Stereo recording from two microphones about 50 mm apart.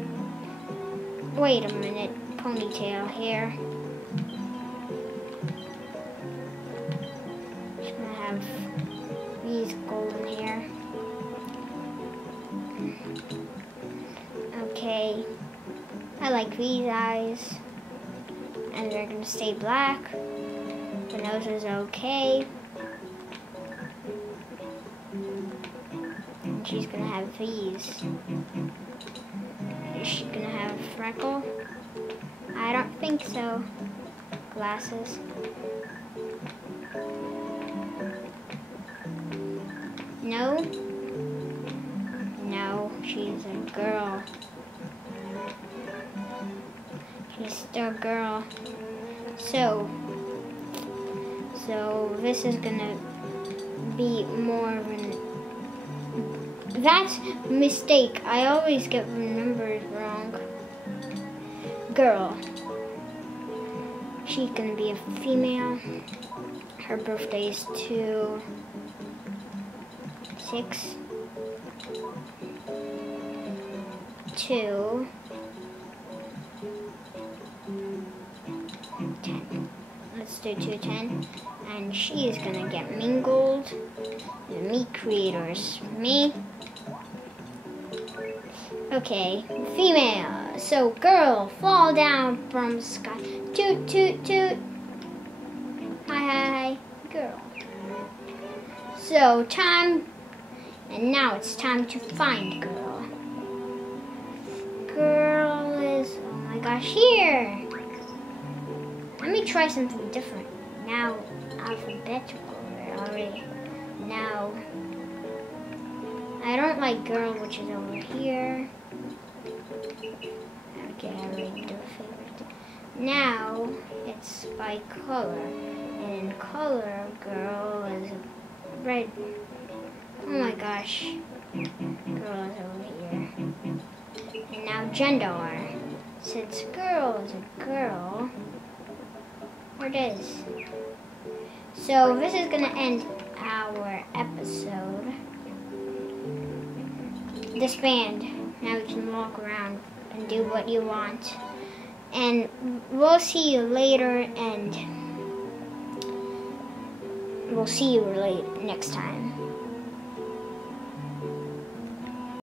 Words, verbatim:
Wait a minute, ponytail here. Just gonna have these golden hair. Okay, I like these eyes, and they're gonna stay black. The nose is okay. And she's gonna have these. Is she gonna have a freckle? I don't think so. Glasses. No? No, she's a girl. She's still a girl. So, so this is gonna be more of an, that's a mistake. I always get the numbers wrong. Girl. She's gonna be a female. Her birthday is two six two ten. Let's do two ten. And she is gonna get mingled. The meat creators, me. Okay, female. So girl, fall down from sky. Toot toot toot. Hi hi, girl. So time, and now it's time to find girl. Girl is, oh my gosh, here. Let me try something different. Now alphabetical already. Now I don't like girl, which is over here. Okay, I already do a favorite. Now it's by color, and in color, girl is red. Oh my gosh, girl is over here. And now gender. Since girl is a girl, where it is. So this is gonna end our episode. Disband. Now you can walk around and do what you want. And we'll see you later, and we'll see you late next time.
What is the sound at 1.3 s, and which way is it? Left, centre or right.
A child's voice, right.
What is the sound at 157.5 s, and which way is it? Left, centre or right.
A woman's voice, centre.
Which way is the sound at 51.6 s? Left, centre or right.
Right.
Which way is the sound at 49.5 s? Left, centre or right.
Right.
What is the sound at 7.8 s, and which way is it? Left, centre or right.
Music, right.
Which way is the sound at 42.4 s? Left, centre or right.
Right.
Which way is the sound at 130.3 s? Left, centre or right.
Centre.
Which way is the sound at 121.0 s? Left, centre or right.
Centre.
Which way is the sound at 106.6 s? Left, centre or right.
Centre.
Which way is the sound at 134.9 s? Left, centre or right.
Centre.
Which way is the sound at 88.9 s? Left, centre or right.
Right.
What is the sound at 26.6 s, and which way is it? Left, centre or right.
Speech, right.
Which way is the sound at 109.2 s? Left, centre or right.
Centre.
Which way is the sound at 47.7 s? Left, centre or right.
Right.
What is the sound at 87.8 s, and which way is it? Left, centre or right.
Music, centre.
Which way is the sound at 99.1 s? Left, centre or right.
Centre.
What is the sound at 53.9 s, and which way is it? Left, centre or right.
A child's voice, right.